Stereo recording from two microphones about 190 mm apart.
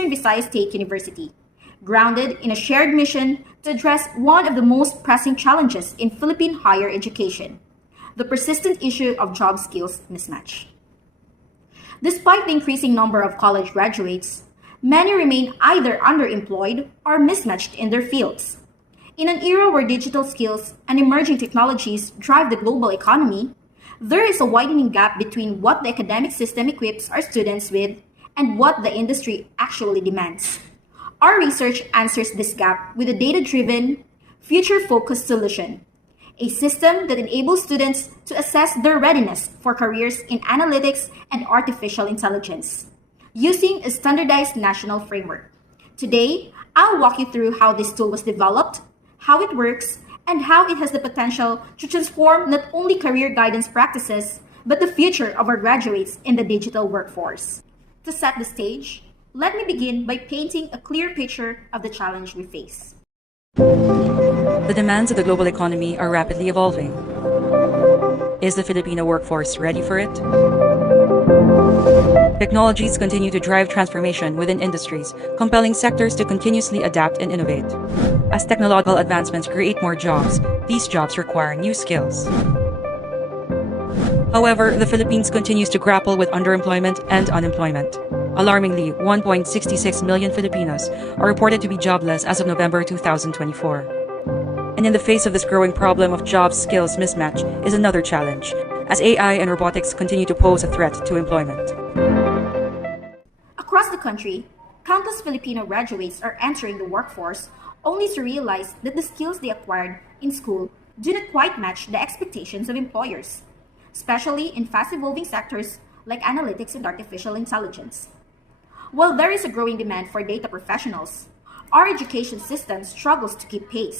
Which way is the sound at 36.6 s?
15° right (ahead or behind).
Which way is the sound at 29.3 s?
55° right (ahead or behind).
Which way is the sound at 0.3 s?
55° right (ahead or behind).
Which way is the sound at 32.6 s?
15° right (ahead or behind).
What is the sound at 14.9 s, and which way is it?
A woman's voice, 15° right (ahead or behind).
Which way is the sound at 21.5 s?
15° right (ahead or behind).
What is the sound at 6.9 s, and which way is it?
A woman's voice, 55° right (ahead or behind).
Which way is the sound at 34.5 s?
15° right (ahead or behind).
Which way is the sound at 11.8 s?
15° right (ahead or behind).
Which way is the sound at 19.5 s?
15° right (ahead or behind).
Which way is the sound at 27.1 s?
15° right (ahead or behind).